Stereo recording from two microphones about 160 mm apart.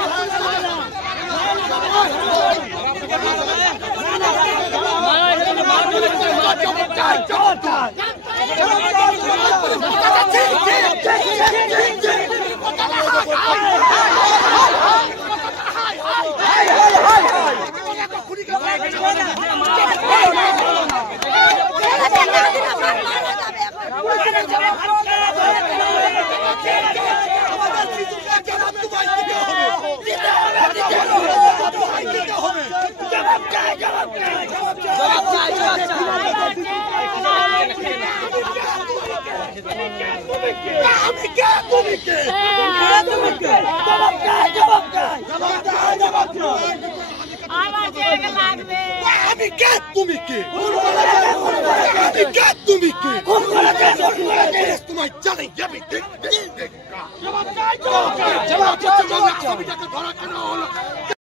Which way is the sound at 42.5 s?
10° right (ahead or behind).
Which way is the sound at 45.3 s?
55° right (ahead or behind).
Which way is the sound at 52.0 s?
55° right (ahead or behind).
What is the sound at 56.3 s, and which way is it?
Speech, 55° right (ahead or behind).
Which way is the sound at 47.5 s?
5° right (ahead or behind).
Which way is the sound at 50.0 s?
45° right (ahead or behind).